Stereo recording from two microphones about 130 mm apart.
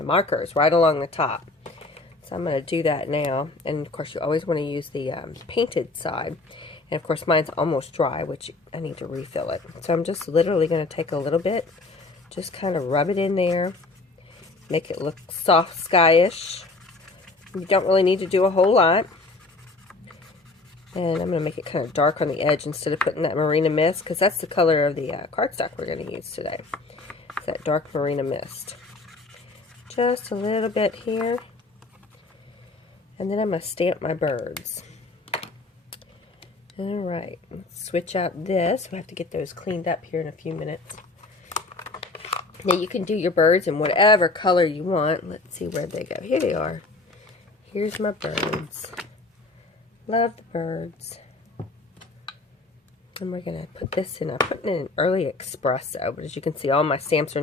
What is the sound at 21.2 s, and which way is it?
Speech, 45° left (ahead or behind).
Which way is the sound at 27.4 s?
50° left (ahead or behind).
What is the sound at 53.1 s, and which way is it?
Speech, 40° left (ahead or behind).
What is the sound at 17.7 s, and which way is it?
Speech, 45° left (ahead or behind).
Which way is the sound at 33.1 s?
50° left (ahead or behind).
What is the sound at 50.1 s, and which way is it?
Speech, 50° left (ahead or behind).